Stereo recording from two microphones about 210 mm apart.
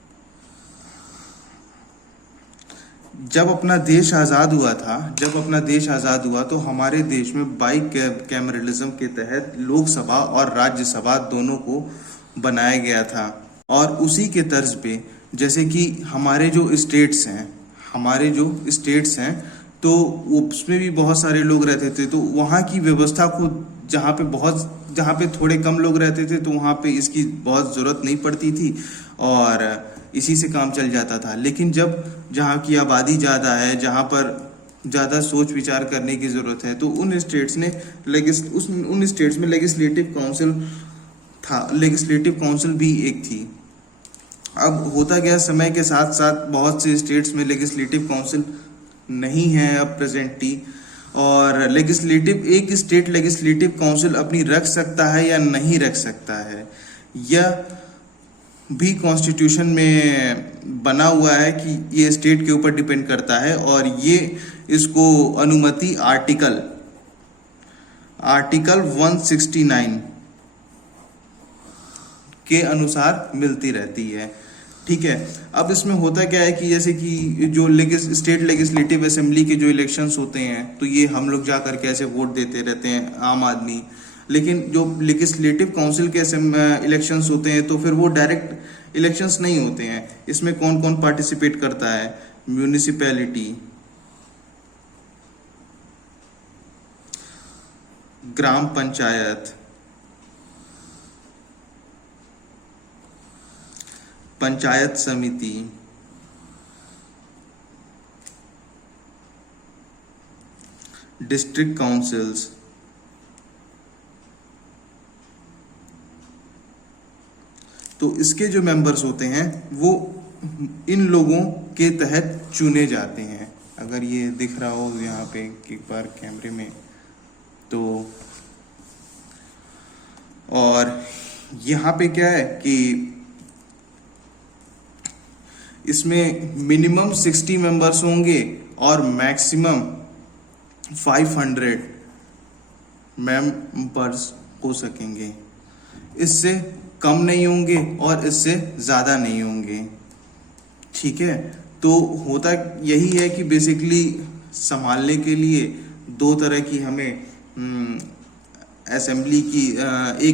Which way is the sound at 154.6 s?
70° left (ahead or behind).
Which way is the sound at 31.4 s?
65° left (ahead or behind).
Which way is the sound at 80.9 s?
70° left (ahead or behind).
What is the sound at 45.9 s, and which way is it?
A man's voice, 50° left (ahead or behind).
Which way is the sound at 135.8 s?
70° left (ahead or behind).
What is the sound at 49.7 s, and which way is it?
Mantra, 70° left (ahead or behind).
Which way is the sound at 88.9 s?
65° left (ahead or behind).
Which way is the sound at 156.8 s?
55° left (ahead or behind).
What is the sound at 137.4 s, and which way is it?
A man's voice, 50° left (ahead or behind).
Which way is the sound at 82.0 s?
55° left (ahead or behind).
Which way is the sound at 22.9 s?
70° left (ahead or behind).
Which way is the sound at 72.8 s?
65° left (ahead or behind).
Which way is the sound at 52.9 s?
70° left (ahead or behind).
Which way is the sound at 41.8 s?
55° left (ahead or behind).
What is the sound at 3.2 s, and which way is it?
A man's voice, 50° left (ahead or behind).